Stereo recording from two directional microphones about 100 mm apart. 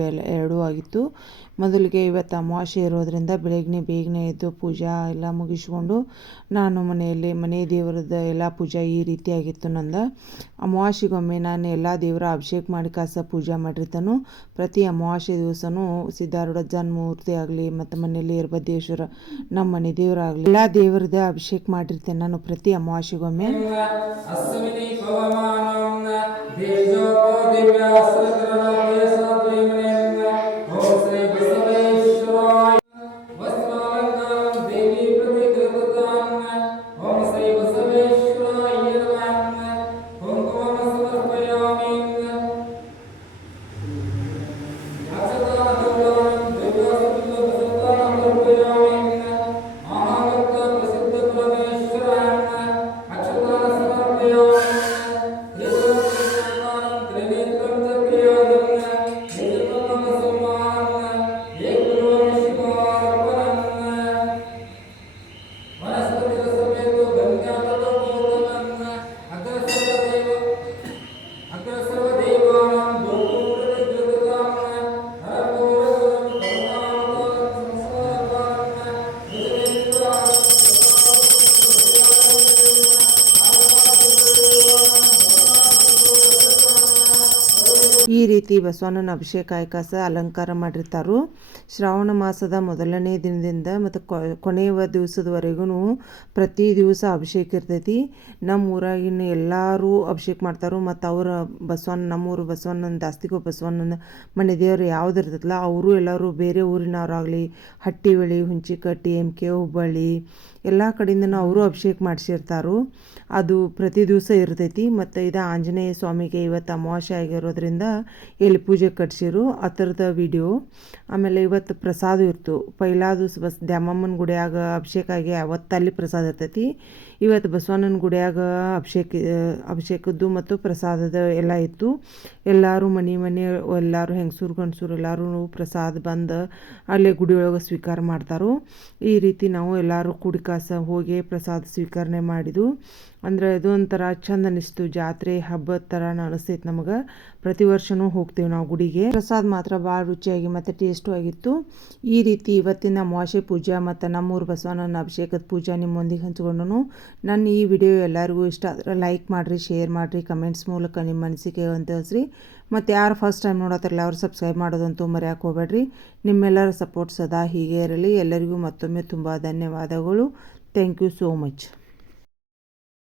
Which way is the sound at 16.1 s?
40° right (ahead or behind).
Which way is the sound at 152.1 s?
35° right (ahead or behind).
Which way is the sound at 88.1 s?
35° right (ahead or behind).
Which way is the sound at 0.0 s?
45° right (ahead or behind).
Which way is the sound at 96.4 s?
35° right (ahead or behind).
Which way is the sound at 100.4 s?
20° right (ahead or behind).